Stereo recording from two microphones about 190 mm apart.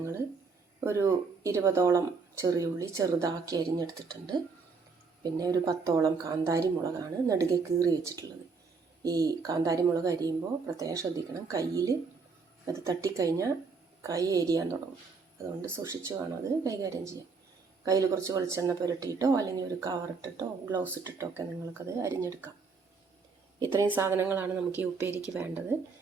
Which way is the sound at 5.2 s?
20° right (ahead or behind).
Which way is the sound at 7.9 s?
20° right (ahead or behind).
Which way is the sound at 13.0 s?
15° right (ahead or behind).